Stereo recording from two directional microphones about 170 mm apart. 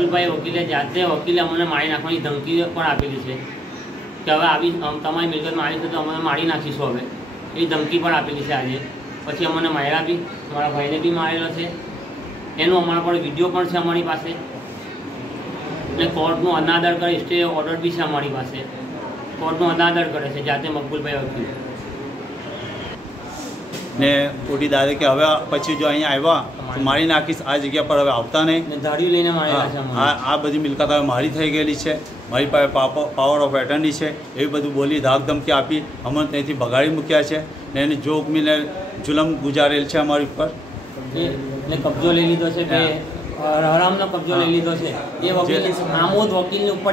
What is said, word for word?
ભાઈ વકીલે જાતે વકીલે અમને મારી નાખવાની ધમકી પણ આપેલી છે કે હવે આવી તમારી મિલકતમાં આવી છે તો અમને મારી નાખીશું હવે, એ ધમકી પણ આપેલી છે આજે. પછી અમને માર્યા બી, મારા ભાઈને બી મારેલો છે, એનો અમારા પર વિડીયો પણ છે અમારી પાસે, અને કોર્ટનો અનાદર કરે સ્ટે ઓર્ડર બી છે અમારી પાસે. કોર્ટનો અનાદર કરે છે જાતે મકબૂલભાઈ વકીલ. ને ખોટી દાદે કે હવે પછી જો અહીંયા આવ્યા તો મારી નાખીશ, આ જગ્યા પર હવે આવતા નહીં, ધાડીઓ લઈને મારેલા છે. આ આ બધી મિલકત હવે મારી થઈ ગયેલી છે, મારી પાસે પાવર ઓફ એટર્ની છે, એવી બધું બોલી ધાક ધમકી આપી અમને ત્યાંથી ભગાડી મૂક્યા છે, ને એને જોખમીને જુલમ ગુજારેલ છે અમારી ઉપર. એટલે કબજો લઈ લીધો છે, હરામનો કબજો લઈ લીધો છે. એ વકીલ આમોદ વકીલની ઉપર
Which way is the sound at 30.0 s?
Centre (ahead or behind).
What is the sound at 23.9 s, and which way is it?
A man's voice, 5° left (ahead or behind).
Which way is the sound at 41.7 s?
25° left (ahead or behind).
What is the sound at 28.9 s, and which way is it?
A man's voice, 20° left (ahead or behind).